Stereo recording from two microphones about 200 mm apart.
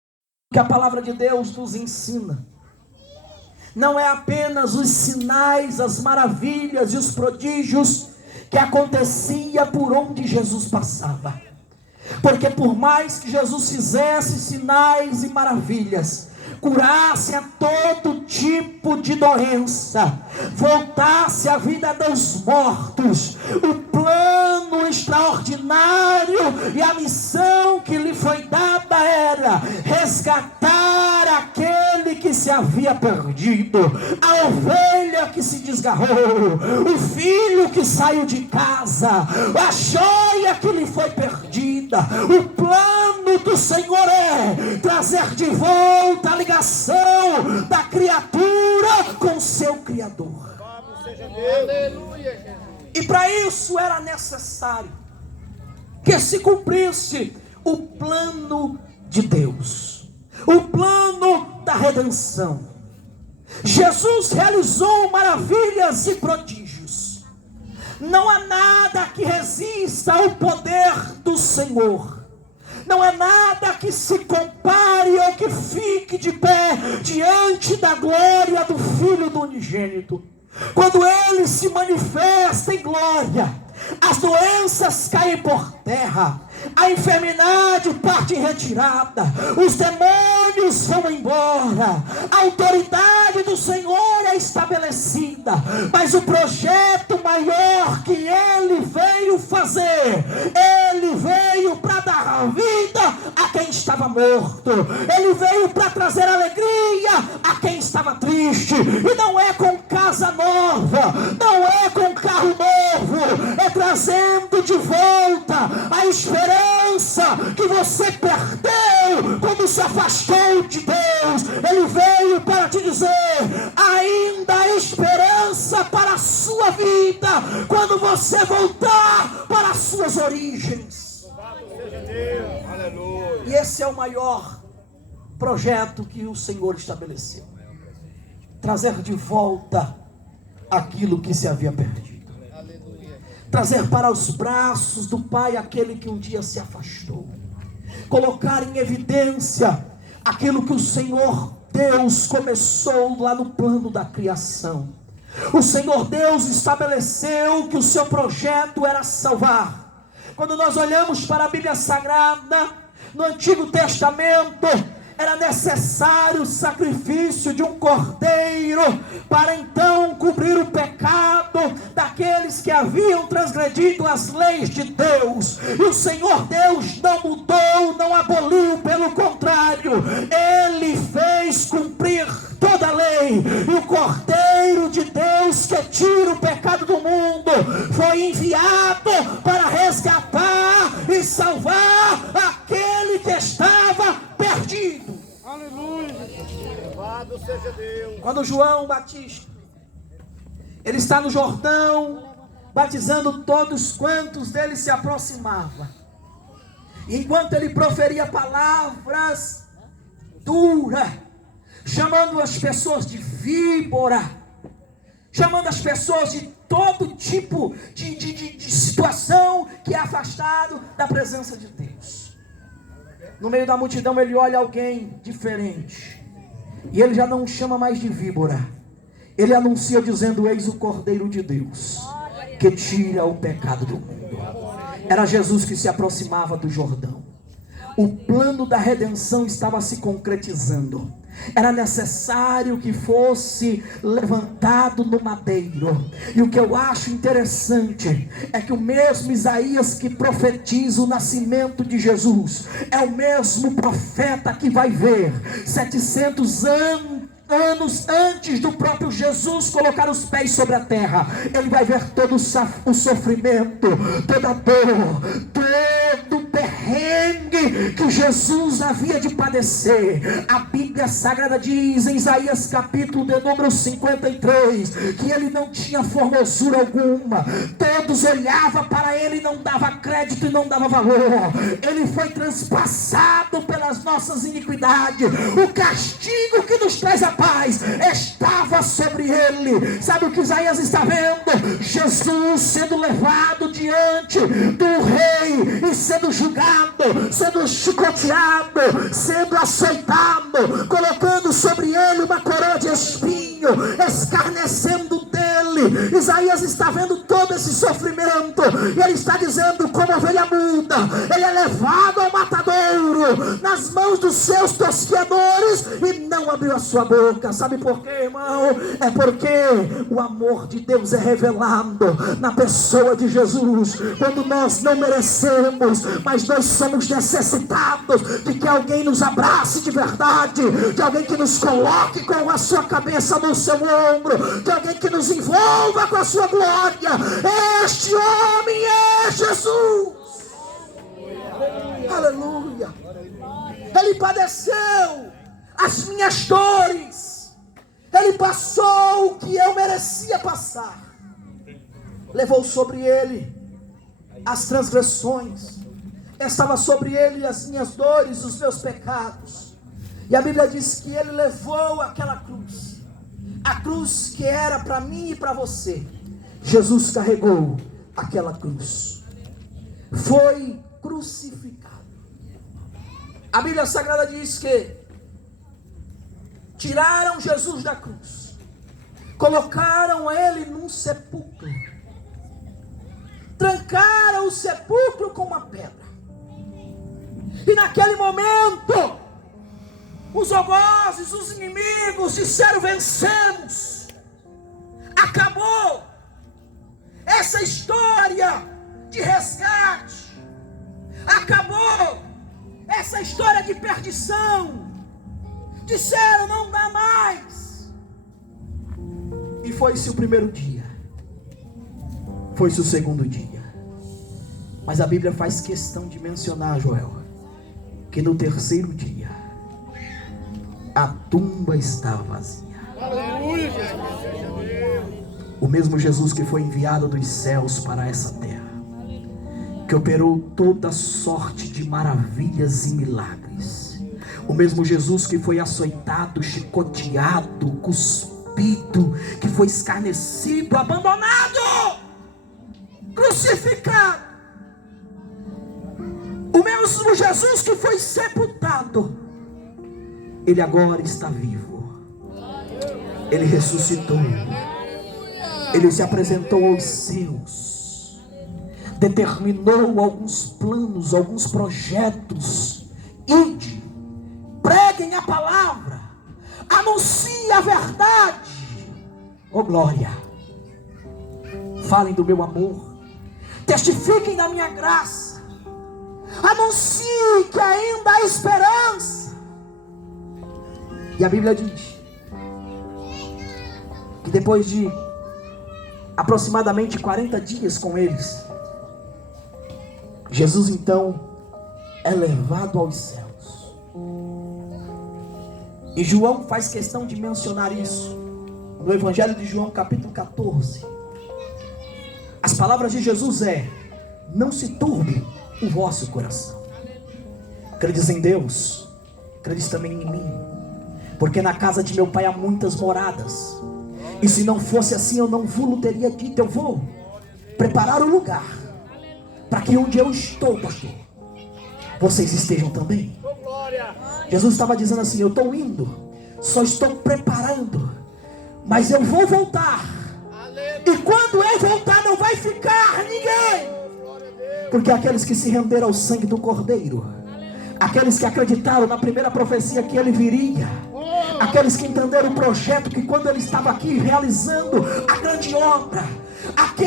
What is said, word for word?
que a palavra de Deus nos ensina não é apenas os sinais, as maravilhas e os prodígios que acontecia por onde Jesus passava, porque por mais que Jesus fizesse sinais e maravilhas, curasse a todo tipo de doença, voltasse à vida dos mortos, o plano extraordinário e a missão que lhe foi dada era resgatar aquele que se havia perdido, a ovelha que se desgarrou, o filho que saiu de casa, a joia que lhe foi perdida. O plano do Senhor é trazer de volta a ligação da criatura com seu Criador. Aleluia, Jesus. E para isso era necessário que se cumprisse o plano de Deus, o plano da redenção. Jesus realizou maravilhas e prodígios. Não há nada que resista ao poder do Senhor. Não há nada que se compare ou que fique de pé diante da glória do Filho do Unigênito. Quando Ele se manifesta em glória, as doenças caem por terra, a enfermidade parte em retirada, os demônios vão embora, a autoridade do Senhor é estabelecida. Mas o projeto maior que Ele veio fazer, Ele veio para dar vida a quem estava morto, Ele veio para trazer alegria a quem estava triste. E não é com casa nova, não é com carro novo, é trazendo de volta a esperança que você perdeu quando se afastou de Deus. Ele veio para te dizer: ainda há esperança para a sua vida quando você voltar para as suas origens. Louvado seja Deus. Aleluia. E esse é o maior projeto que o Senhor estabeleceu: trazer de volta aquilo que se havia perdido. Trazer para os braços do Pai aquele que um dia se afastou. Colocar em evidência aquilo que o Senhor Deus começou lá no plano da criação. O Senhor Deus estabeleceu que o seu projeto era salvar. Quando nós olhamos para a Bíblia Sagrada, no Antigo Testamento, era necessário o sacrifício de um cordeiro para então cobrir o pecado daqueles que haviam transgredido as leis de Deus. E o Senhor Deus não mudou, não aboliu, pelo contrário, Ele fez cumprir toda a lei. E o cordeiro de Deus que tira o pecado do mundo foi enviado para resgatar e salvar aquele que estava perdido. Aleluia. Louvado seja Deus. Quando João Batista, ele está no Jordão, batizando todos quantos dele se aproximavam. Enquanto ele proferia palavras duras, chamando as pessoas de víbora, chamando as pessoas de todo tipo de, de, de, de situação que é afastado da presença de Deus. No meio da multidão ele olha alguém diferente, e ele já não chama mais de víbora. Ele anuncia dizendo: eis o Cordeiro de Deus, que tira o pecado do mundo. Era Jesus que se aproximava do Jordão. O plano da redenção estava se concretizando. Era necessário que fosse levantado no madeiro. E o que eu acho interessante é que o mesmo Isaías que profetiza o nascimento de Jesus é o mesmo profeta que vai ver setecentos anos anos antes do próprio Jesus colocar os pés sobre a terra. Ele vai ver todo o sofrimento, toda a dor, todo o perrengue que Jesus havia de padecer. A Bíblia Sagrada diz em Isaías capítulo de número cinquenta e três que ele não tinha formosura alguma, todos olhavam para ele e não dava crédito e não dava valor. Ele foi transpassado pelas nossas iniquidades, o castigo que nos traz a paz estava sobre ele. Sabe o que Isaías está vendo? Jesus sendo levado diante do rei e sendo julgado, sendo chicoteado, sendo açoitado, colocando sobre ele uma coroa de espinho, escarnecendo dele. Isaías está vendo todo esse sofrimento e ele está dizendo: como ovelha muda, ele é levado ao matadouro, nas mãos dos seus tosqueadores, e não abriu a sua boca. Sabe por quê, irmão? É porque o amor de Deus é revelado na pessoa de Jesus. Quando nós não merecemos, mas nós somos necessitados de que alguém nos abrace de verdade, de alguém que nos coloque com a sua cabeça no seu ombro, de alguém que nos envolva com a sua glória. Este homem é Jesus. Aleluia. Ele padeceu as minhas dores, ele passou o que eu merecia passar, levou sobre ele as transgressões, estava sobre ele as minhas dores, os meus pecados. E a Bíblia diz que ele levou aquela cruz, a cruz que era para mim e para você. Jesus carregou aquela cruz, foi crucificado. A Bíblia Sagrada diz que tiraram Jesus da cruz, colocaram ele num sepulcro, trancaram o sepulcro com uma pedra. E naquele momento, os algozes, os inimigos disseram: vencemos, acabou essa história de resgate, acabou essa história de perdição. Disseram: não dá mais. E foi-se o primeiro dia, foi-se o segundo dia. Mas a Bíblia faz questão de mencionar, Joel, que no terceiro dia a tumba estava vazia. O mesmo Jesus que foi enviado dos céus para essa terra, que operou toda sorte de maravilhas e milagres, o mesmo Jesus que foi açoitado, chicoteado, cuspido, que foi escarnecido, abandonado, crucificado, o mesmo Jesus que foi sepultado, ele agora está vivo, ele ressuscitou, ele se apresentou aos seus, determinou alguns planos, alguns projetos. Ide, preguem a palavra, anuncie a verdade, oh glória, falem do meu amor, testifiquem da minha graça, anuncie que ainda há esperança. E a Bíblia diz que depois de aproximadamente quarenta dias com eles, Jesus então é levado aos céus. E João faz questão de mencionar isso no Evangelho de João, capítulo catorze. As palavras de Jesus é: não se turbe o vosso coração. Credes em Deus, credes também em mim, porque na casa de meu pai há muitas moradas, e se não fosse assim eu não vos teria dito. Eu vou preparar um lugar, para que onde eu estou, pastor, vocês estejam também. Jesus estava dizendo assim: eu estou indo, só estou preparando, mas eu vou voltar, e quando eu voltar não vai ficar ninguém, porque aqueles que se renderam ao sangue do Cordeiro, aqueles que acreditaram na primeira profecia que ele viria, aqueles que entenderam o projeto que quando ele estava aqui realizando a grande obra, aqueles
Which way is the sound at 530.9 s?
40° right (ahead or behind).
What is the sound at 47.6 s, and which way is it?
Music, 35° right (ahead or behind).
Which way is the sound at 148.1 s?
35° right (ahead or behind).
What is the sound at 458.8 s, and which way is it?
A man's voice, 30° left (ahead or behind).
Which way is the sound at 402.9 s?
40° left (ahead or behind).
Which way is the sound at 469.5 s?
30° left (ahead or behind).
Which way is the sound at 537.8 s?
40° right (ahead or behind).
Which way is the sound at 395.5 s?
60° left (ahead or behind).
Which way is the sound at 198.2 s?
35° right (ahead or behind).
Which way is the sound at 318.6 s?
15° right (ahead or behind).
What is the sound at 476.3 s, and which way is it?
Speech, 20° left (ahead or behind).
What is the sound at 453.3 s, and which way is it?
A man's voice, 60° left (ahead or behind).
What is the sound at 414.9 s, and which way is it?
Speech, 45° left (ahead or behind).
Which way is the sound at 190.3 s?
35° right (ahead or behind).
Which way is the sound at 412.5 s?
45° left (ahead or behind).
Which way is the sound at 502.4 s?
40° right (ahead or behind).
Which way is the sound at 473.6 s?
35° left (ahead or behind).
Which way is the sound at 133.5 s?
35° right (ahead or behind).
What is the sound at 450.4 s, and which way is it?
Speech, 60° left (ahead or behind).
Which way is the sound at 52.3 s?
Centre (ahead or behind).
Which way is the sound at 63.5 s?
35° right (ahead or behind).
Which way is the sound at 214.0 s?
50° right (ahead or behind).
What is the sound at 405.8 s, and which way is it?
Speech, 45° left (ahead or behind).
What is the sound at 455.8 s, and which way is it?
A man's voice, 50° left (ahead or behind).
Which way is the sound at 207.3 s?
50° right (ahead or behind).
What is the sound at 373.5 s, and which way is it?
A man's voice, 20° left (ahead or behind).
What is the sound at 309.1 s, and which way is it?
Speech, 15° right (ahead or behind).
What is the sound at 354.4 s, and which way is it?
Speech, 20° left (ahead or behind).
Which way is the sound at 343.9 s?
15° right (ahead or behind).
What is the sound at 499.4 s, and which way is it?
Music, 40° right (ahead or behind).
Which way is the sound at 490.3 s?
25° right (ahead or behind).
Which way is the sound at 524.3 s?
40° right (ahead or behind).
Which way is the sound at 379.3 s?
20° left (ahead or behind).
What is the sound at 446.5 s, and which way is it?
Speech, 60° left (ahead or behind).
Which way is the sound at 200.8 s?
35° right (ahead or behind).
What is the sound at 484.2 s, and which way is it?
Speech, 20° left (ahead or behind).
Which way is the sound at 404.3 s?
55° left (ahead or behind).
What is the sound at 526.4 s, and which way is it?
Speech, 40° right (ahead or behind).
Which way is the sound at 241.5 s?
50° right (ahead or behind).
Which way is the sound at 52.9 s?
35° right (ahead or behind).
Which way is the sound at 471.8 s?
30° left (ahead or behind).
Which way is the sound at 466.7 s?
30° left (ahead or behind).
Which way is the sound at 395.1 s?
60° left (ahead or behind).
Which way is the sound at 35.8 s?
35° right (ahead or behind).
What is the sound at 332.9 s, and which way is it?
Beatboxing, 20° right (ahead or behind).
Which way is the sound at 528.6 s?
40° right (ahead or behind).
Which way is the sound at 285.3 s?
50° right (ahead or behind).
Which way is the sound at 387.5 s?
20° left (ahead or behind).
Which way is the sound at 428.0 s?
60° left (ahead or behind).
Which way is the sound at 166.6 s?
35° right (ahead or behind).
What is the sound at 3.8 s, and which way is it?
A man's voice, 35° right (ahead or behind).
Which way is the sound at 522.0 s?
40° right (ahead or behind).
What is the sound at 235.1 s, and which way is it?
A man's voice, 50° right (ahead or behind).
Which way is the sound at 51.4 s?
15° right (ahead or behind).